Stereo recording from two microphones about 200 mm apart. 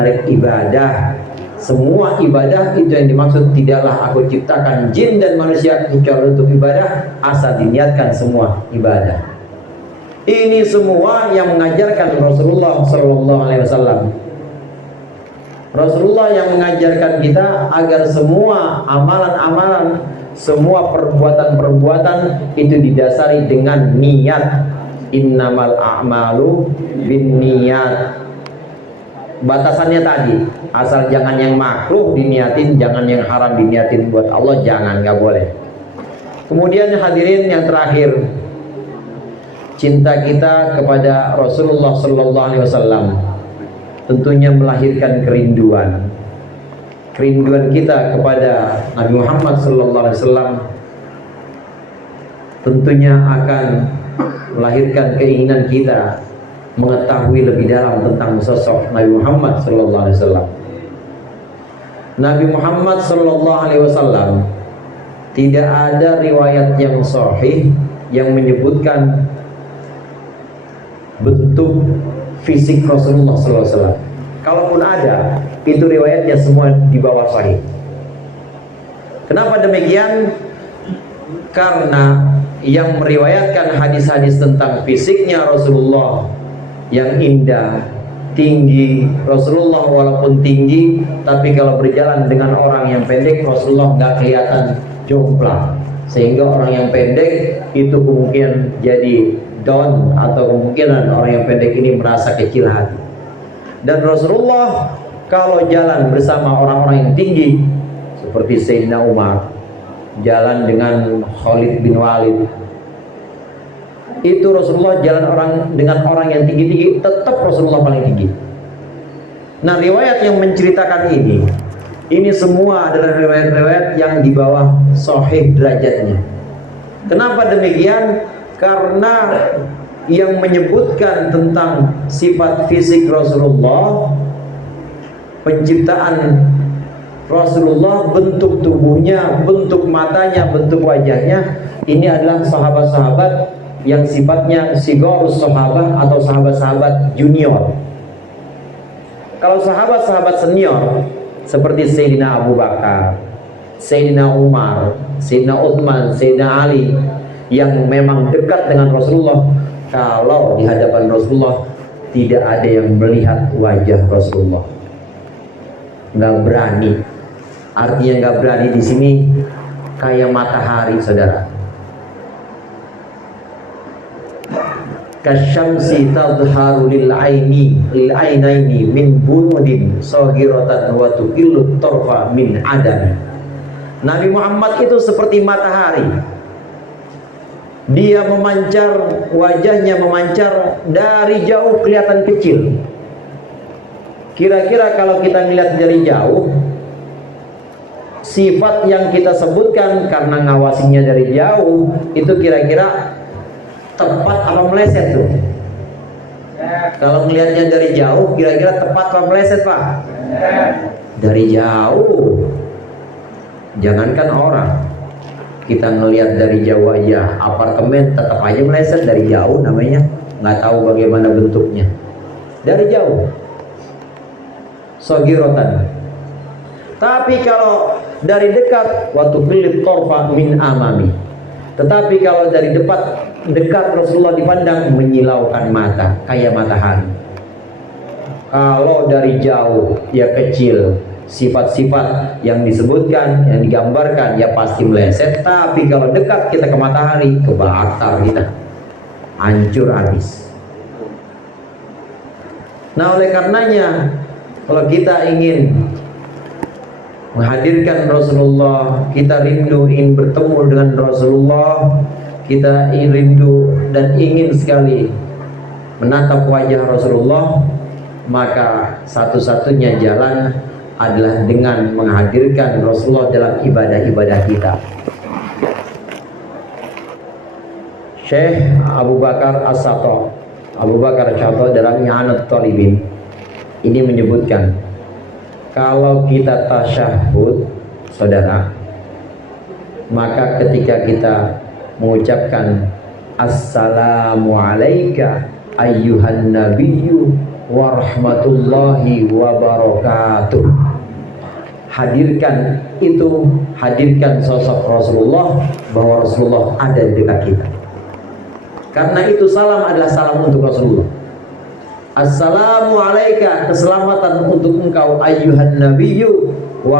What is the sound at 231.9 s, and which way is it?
A man's voice, 75° left (ahead or behind).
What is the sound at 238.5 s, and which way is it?
A man's voice, 70° left (ahead or behind).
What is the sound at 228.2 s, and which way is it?
A man's voice, 65° left (ahead or behind).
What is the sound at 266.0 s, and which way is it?
A man's voice, 70° left (ahead or behind).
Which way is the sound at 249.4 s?
85° left.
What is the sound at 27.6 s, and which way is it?
A man's voice, 75° left (ahead or behind).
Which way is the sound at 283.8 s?
65° left (ahead or behind).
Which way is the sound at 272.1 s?
75° left (ahead or behind).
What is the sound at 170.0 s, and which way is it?
A man's voice, 75° left (ahead or behind).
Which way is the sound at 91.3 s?
70° left (ahead or behind).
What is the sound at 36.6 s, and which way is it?
A man's voice, 75° left (ahead or behind).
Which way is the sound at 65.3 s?
70° left (ahead or behind).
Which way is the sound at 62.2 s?
70° left (ahead or behind).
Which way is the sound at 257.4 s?
70° left (ahead or behind).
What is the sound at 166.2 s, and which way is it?
A man's voice, 75° left (ahead or behind).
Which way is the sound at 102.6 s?
70° left (ahead or behind).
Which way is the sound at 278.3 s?
65° left (ahead or behind).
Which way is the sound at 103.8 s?
65° left (ahead or behind).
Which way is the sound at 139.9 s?
75° left (ahead or behind).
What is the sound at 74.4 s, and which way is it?
A man's voice, 65° left (ahead or behind).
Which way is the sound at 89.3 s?
70° left (ahead or behind).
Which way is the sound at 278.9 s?
65° left (ahead or behind).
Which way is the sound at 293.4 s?
60° left (ahead or behind).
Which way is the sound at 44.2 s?
70° left (ahead or behind).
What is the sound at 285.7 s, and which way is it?
A man's voice, 65° left (ahead or behind).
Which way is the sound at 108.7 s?
65° left (ahead or behind).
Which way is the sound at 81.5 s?
75° left (ahead or behind).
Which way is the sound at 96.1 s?
60° left (ahead or behind).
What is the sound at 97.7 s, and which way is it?
A man's voice, 70° left (ahead or behind).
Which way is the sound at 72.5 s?
65° left (ahead or behind).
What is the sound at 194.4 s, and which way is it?
A man's voice, 65° left (ahead or behind).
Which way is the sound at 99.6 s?
70° left (ahead or behind).